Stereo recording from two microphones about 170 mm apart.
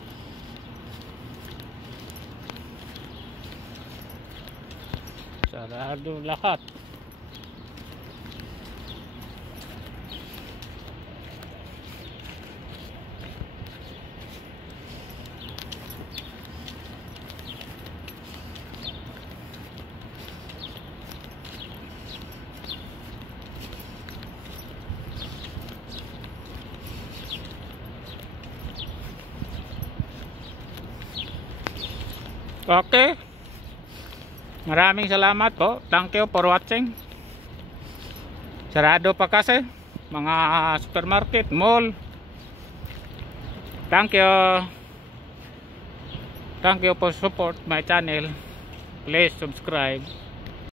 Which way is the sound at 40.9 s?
35° right (ahead or behind).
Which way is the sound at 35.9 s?
15° right (ahead or behind).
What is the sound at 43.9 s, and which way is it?
Speech, 10° right (ahead or behind).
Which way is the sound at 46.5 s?
25° right (ahead or behind).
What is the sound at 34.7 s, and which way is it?
Speech, 15° right (ahead or behind).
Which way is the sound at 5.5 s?
35° right (ahead or behind).